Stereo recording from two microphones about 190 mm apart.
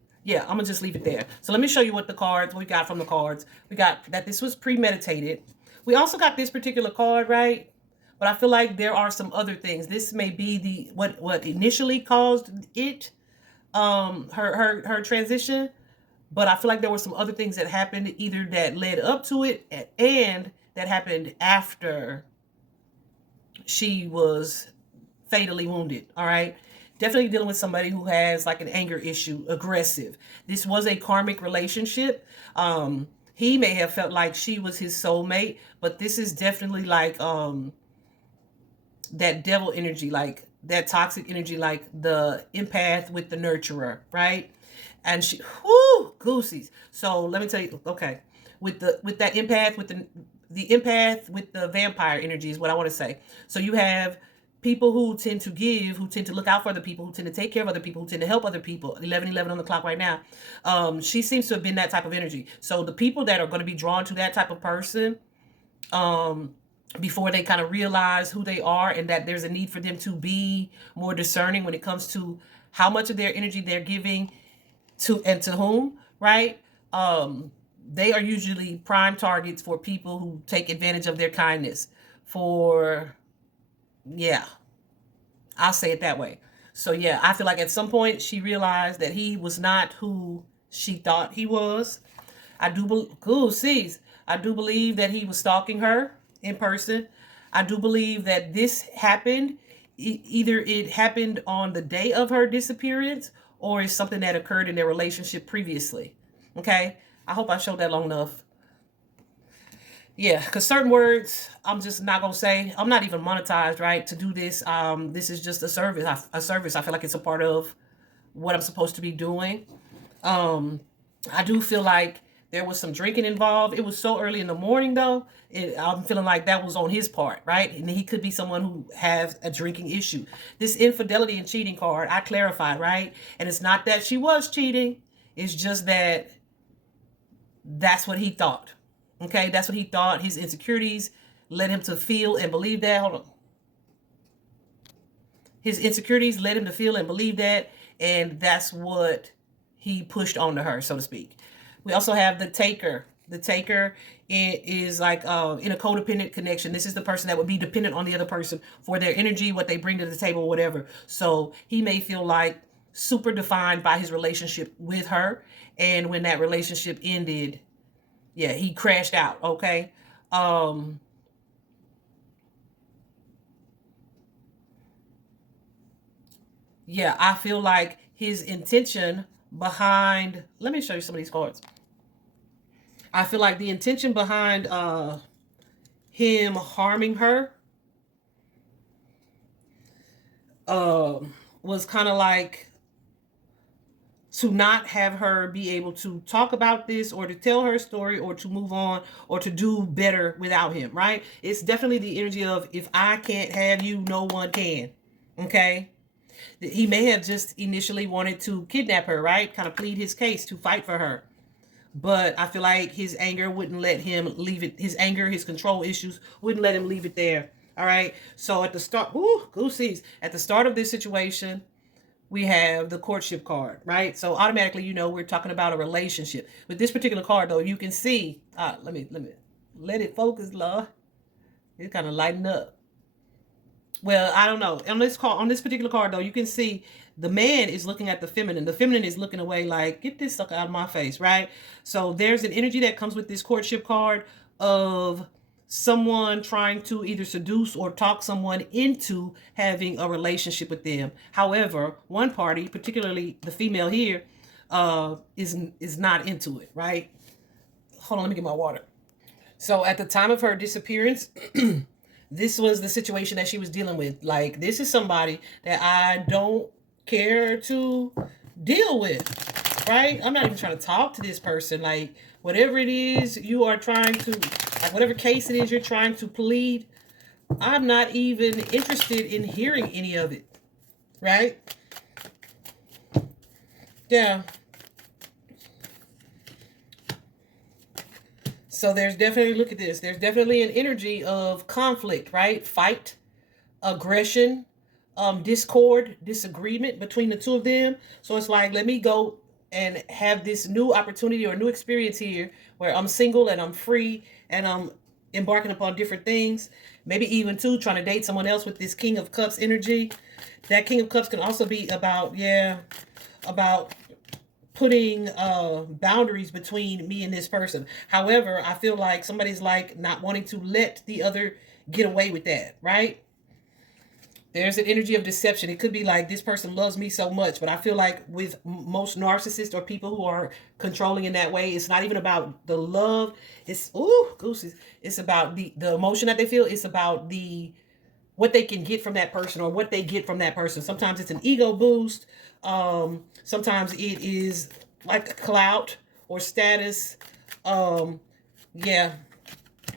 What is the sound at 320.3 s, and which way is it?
Speech, 35° right (ahead or behind).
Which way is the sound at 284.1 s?
30° right (ahead or behind).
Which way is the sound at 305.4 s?
30° right (ahead or behind).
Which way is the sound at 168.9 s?
10° right (ahead or behind).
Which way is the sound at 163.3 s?
15° right (ahead or behind).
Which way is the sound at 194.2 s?
30° right (ahead or behind).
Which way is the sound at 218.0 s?
35° right (ahead or behind).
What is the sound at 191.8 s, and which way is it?
Speech, 30° right (ahead or behind).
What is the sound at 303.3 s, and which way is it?
Speech, 35° right (ahead or behind).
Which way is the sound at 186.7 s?
35° right (ahead or behind).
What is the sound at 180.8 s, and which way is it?
A woman's voice, 10° right (ahead or behind).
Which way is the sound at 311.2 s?
30° right (ahead or behind).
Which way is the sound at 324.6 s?
35° right (ahead or behind).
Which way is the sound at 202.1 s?
30° right (ahead or behind).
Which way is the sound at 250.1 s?
30° right (ahead or behind).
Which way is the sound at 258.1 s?
35° right (ahead or behind).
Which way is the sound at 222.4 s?
35° right (ahead or behind).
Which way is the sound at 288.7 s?
30° right (ahead or behind).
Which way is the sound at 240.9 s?
35° right (ahead or behind).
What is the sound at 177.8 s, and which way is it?
A woman's voice, 10° right (ahead or behind).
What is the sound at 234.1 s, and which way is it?
Speech, 35° right (ahead or behind).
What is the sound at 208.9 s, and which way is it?
Speech, 35° right (ahead or behind).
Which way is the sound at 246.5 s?
35° right (ahead or behind).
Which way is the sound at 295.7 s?
35° right (ahead or behind).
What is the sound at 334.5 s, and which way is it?
Speech, 35° right (ahead or behind).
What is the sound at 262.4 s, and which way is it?
Speech, 30° right (ahead or behind).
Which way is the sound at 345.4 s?
30° right (ahead or behind).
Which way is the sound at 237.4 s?
30° right (ahead or behind).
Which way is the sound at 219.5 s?
35° right (ahead or behind).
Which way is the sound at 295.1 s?
35° right (ahead or behind).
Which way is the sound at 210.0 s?
30° right (ahead or behind).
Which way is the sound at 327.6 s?
35° right (ahead or behind).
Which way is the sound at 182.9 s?
35° right (ahead or behind).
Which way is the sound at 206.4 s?
30° right (ahead or behind).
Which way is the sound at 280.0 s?
35° right (ahead or behind).